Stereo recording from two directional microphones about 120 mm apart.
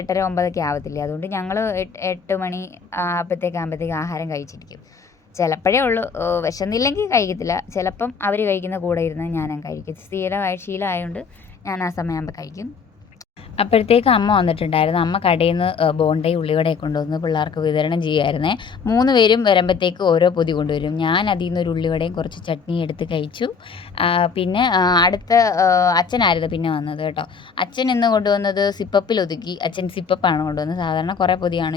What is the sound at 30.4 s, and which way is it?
Speech, 35° left (ahead or behind).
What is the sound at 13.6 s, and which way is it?
A woman's voice, 55° left (ahead or behind).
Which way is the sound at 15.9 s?
50° left (ahead or behind).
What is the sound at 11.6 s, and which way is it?
Speech, 25° left (ahead or behind).